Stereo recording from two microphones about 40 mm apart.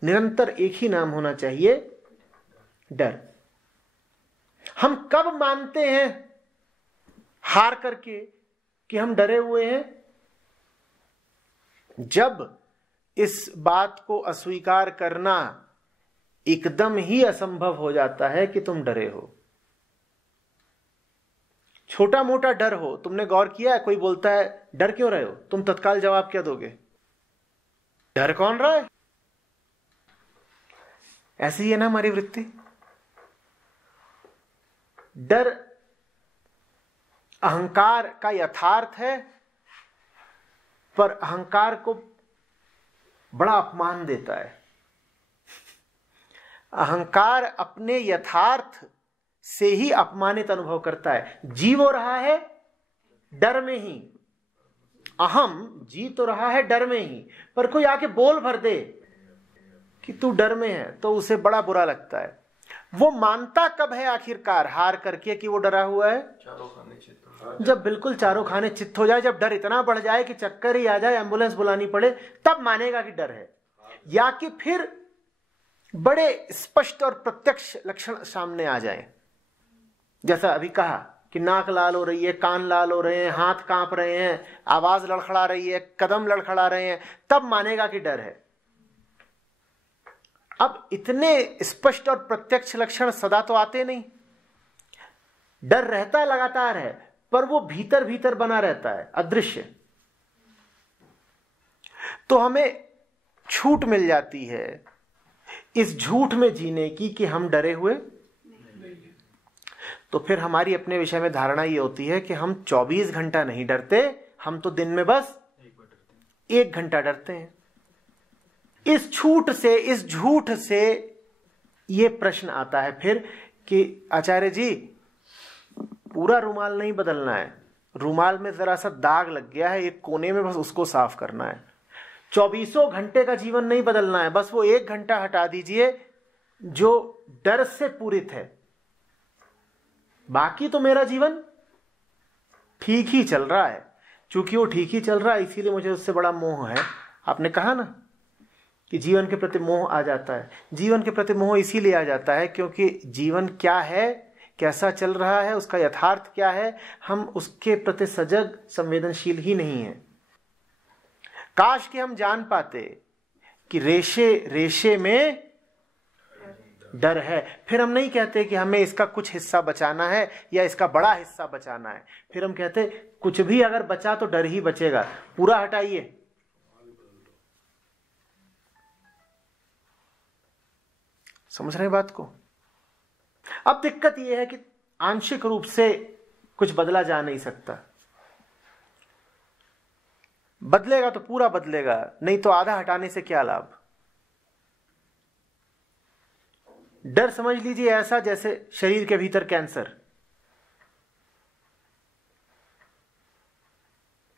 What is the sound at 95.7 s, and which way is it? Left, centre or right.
Speech, right.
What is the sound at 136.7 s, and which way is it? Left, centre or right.
Speech, right.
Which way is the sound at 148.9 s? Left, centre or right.
Right.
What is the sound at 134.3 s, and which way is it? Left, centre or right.
Speech, right.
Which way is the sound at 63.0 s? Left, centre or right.
Right.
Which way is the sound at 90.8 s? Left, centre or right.
Right.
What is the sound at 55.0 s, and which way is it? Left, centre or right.
A woman's voice, right.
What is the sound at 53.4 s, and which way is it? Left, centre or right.
A woman's voice, right.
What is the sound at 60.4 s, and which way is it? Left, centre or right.
A man's voice, right.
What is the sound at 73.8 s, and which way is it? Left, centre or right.
A man's voice, right.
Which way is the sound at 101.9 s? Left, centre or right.
Right.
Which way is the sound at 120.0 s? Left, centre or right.
Right.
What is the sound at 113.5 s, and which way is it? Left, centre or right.
A man's voice, right.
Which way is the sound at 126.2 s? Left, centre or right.
Right.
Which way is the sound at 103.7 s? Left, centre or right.
Right.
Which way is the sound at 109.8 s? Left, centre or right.
Right.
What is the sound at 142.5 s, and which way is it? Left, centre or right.
Speech, right.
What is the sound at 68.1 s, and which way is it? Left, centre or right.
A man's voice, right.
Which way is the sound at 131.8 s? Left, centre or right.
Right.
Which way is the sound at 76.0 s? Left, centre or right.
Right.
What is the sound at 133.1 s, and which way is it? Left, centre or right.
Speech, right.